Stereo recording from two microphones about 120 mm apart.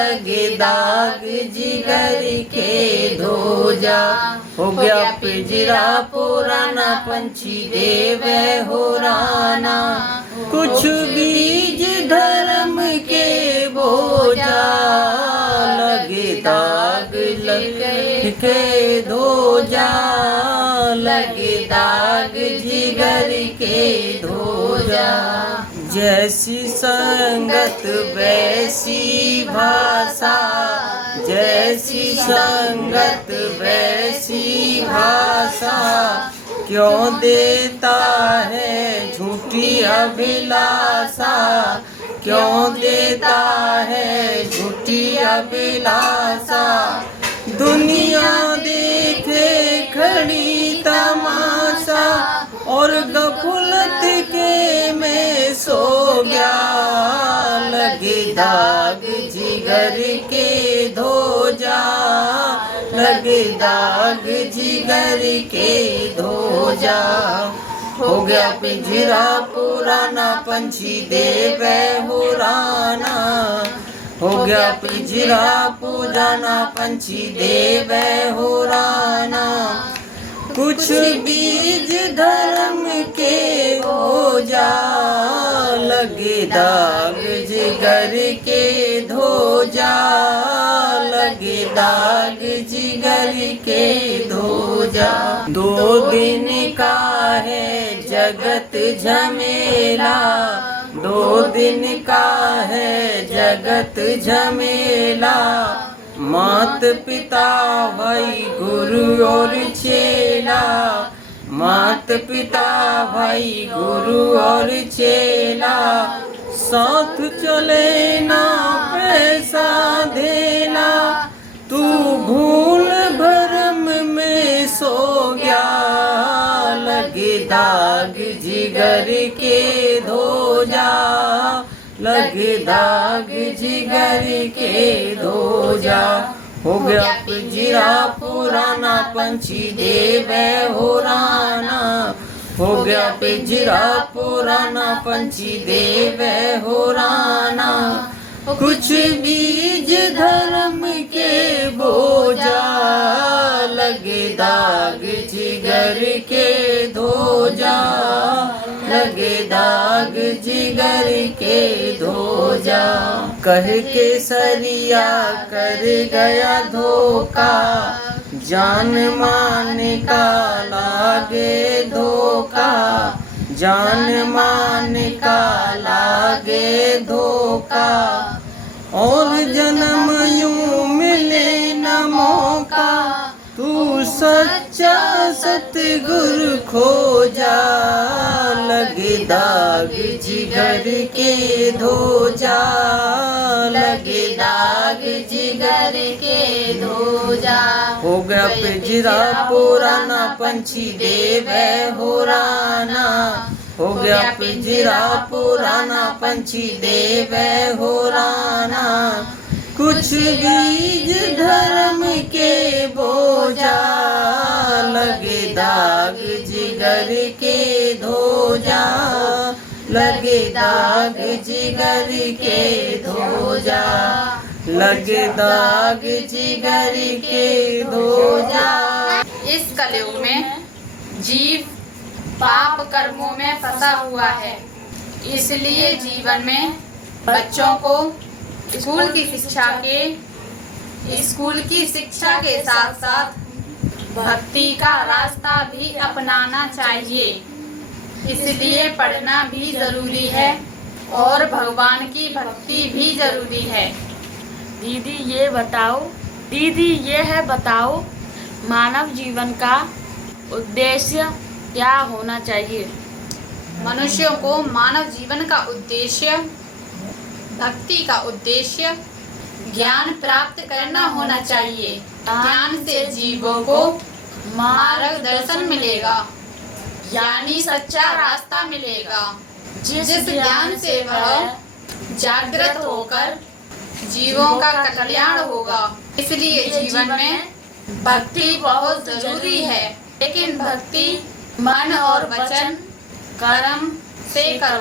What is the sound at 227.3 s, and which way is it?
Music, 20° right (ahead or behind).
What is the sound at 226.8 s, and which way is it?
Child singing, 25° right (ahead or behind).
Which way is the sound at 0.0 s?
20° right (ahead or behind).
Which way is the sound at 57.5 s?
15° right (ahead or behind).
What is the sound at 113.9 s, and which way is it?
Music, 20° right (ahead or behind).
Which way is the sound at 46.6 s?
15° right (ahead or behind).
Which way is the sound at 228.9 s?
15° left (ahead or behind).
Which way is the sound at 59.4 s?
15° right (ahead or behind).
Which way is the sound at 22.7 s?
20° right (ahead or behind).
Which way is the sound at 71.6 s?
20° right (ahead or behind).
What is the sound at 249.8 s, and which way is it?
A woman's voice, 25° left (ahead or behind).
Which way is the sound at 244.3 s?
20° left (ahead or behind).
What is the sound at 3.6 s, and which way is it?
Music, 20° right (ahead or behind).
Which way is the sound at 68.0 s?
20° right (ahead or behind).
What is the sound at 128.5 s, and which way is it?
Mantra, 20° right (ahead or behind).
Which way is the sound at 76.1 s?
25° left (ahead or behind).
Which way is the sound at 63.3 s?
20° right (ahead or behind).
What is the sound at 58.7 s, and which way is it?
Music, 20° right (ahead or behind).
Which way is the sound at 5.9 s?
20° right (ahead or behind).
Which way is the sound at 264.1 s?
25° left (ahead or behind).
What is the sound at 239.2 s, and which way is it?
A woman's voice, 20° left (ahead or behind).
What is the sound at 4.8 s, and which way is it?
Male singing, 20° right (ahead or behind).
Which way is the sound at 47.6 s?
20° right (ahead or behind).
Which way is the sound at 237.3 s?
30° right (ahead or behind).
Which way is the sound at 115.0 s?
20° right (ahead or behind).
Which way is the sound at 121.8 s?
20° right (ahead or behind).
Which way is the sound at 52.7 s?
20° right (ahead or behind).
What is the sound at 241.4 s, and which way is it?
A woman's voice, 25° left (ahead or behind).